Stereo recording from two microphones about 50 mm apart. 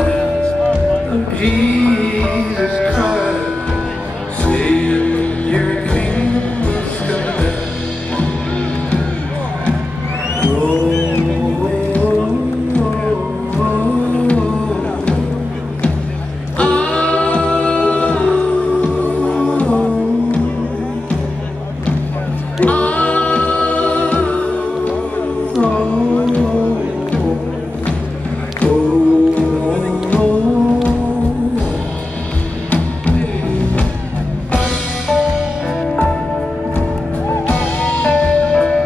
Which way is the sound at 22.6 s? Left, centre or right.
Left.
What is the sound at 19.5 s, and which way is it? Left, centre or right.
Music, left.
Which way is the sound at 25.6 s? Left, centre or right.
Centre.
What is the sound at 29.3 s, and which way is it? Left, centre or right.
Music, left.